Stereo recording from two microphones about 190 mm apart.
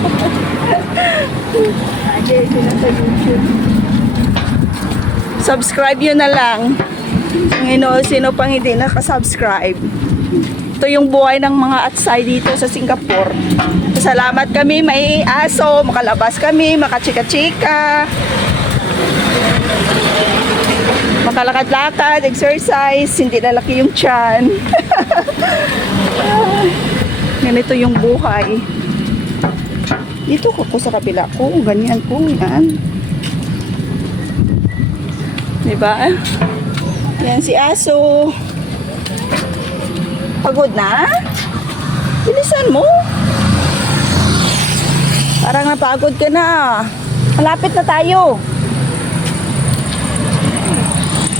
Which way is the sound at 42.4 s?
25° left (ahead or behind).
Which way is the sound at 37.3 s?
40° right (ahead or behind).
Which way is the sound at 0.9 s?
15° right (ahead or behind).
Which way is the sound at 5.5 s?
Centre (ahead or behind).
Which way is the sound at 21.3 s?
5° right (ahead or behind).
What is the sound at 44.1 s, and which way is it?
Vehicle, 20° right (ahead or behind).